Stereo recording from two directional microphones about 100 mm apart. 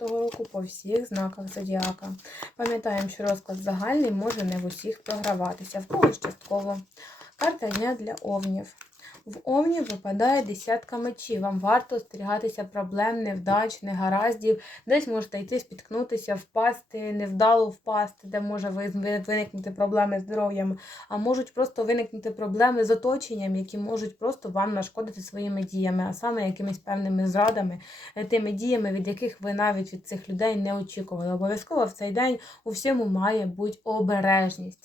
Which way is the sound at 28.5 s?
30° left (ahead or behind).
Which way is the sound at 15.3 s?
30° left (ahead or behind).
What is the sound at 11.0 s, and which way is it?
Speech, 25° left (ahead or behind).